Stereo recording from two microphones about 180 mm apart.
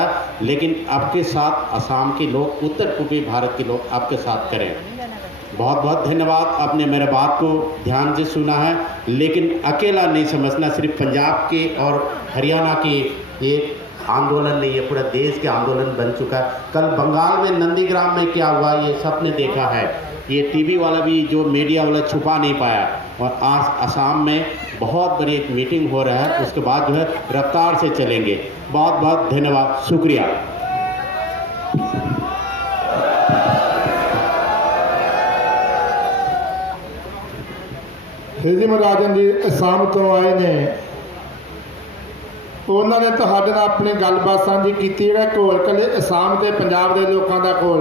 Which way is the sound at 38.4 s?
40° right (ahead or behind).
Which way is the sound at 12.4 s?
40° right (ahead or behind).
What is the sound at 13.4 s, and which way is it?
A man's voice, 25° right (ahead or behind).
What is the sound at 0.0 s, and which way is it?
A man's voice, 35° right (ahead or behind).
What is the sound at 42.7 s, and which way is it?
A man's voice, 35° right (ahead or behind).